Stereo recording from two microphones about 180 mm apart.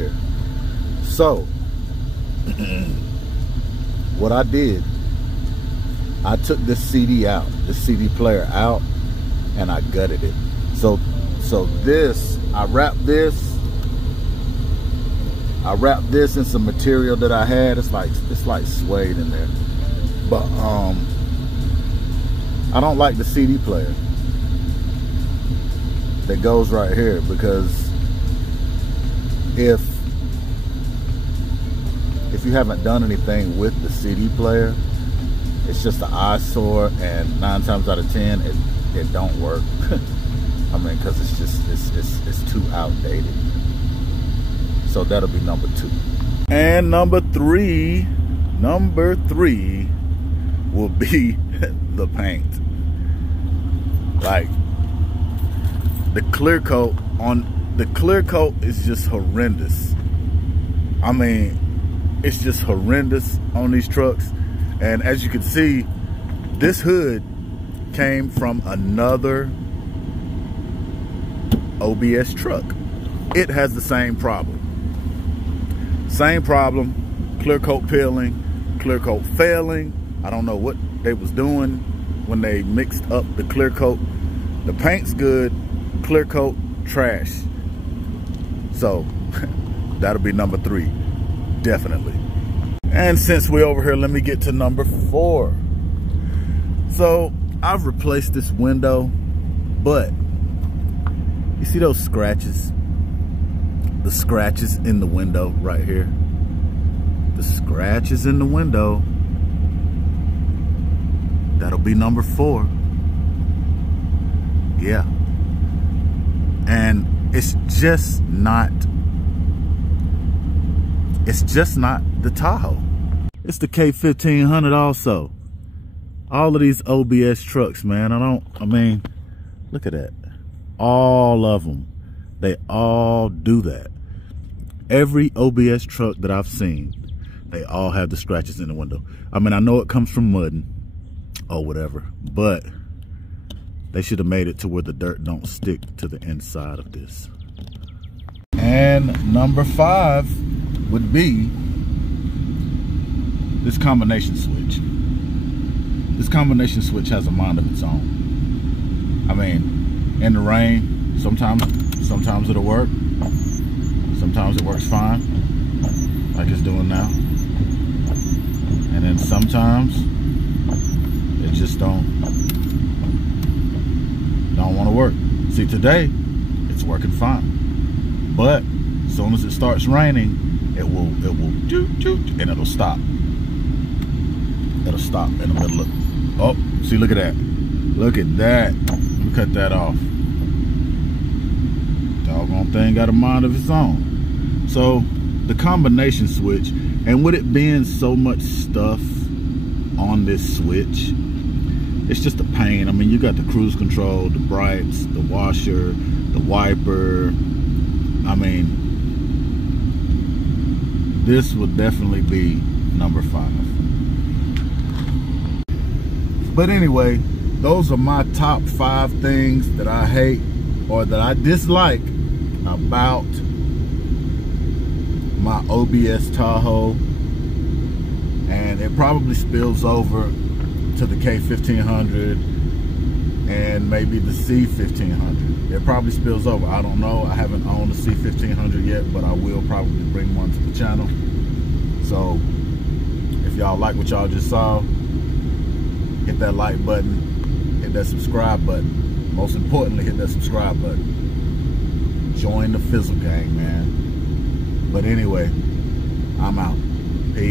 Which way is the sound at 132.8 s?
10° left (ahead or behind).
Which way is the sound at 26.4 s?
15° right (ahead or behind).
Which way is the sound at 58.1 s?
Centre (ahead or behind).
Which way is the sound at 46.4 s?
Centre (ahead or behind).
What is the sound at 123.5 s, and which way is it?
Speech, 15° left (ahead or behind).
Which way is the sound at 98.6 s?
5° left (ahead or behind).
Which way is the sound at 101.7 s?
5° left (ahead or behind).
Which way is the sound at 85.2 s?
Centre (ahead or behind).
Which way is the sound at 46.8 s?
Centre (ahead or behind).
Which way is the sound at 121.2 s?
Centre (ahead or behind).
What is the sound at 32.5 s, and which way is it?
Speech, 15° right (ahead or behind).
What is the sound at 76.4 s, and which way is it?
Speech, 5° left (ahead or behind).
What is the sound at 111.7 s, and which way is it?
Speech, centre (ahead or behind).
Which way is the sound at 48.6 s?
Centre (ahead or behind).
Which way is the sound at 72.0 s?
10° right (ahead or behind).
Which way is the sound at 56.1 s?
Centre (ahead or behind).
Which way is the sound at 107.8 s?
5° left (ahead or behind).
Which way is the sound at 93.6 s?
10° right (ahead or behind).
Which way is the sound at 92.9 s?
15° right (ahead or behind).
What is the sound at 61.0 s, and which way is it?
Speech, centre (ahead or behind).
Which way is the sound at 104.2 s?
10° left (ahead or behind).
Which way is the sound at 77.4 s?
5° right (ahead or behind).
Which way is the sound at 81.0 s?
5° right (ahead or behind).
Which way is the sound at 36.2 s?
15° right (ahead or behind).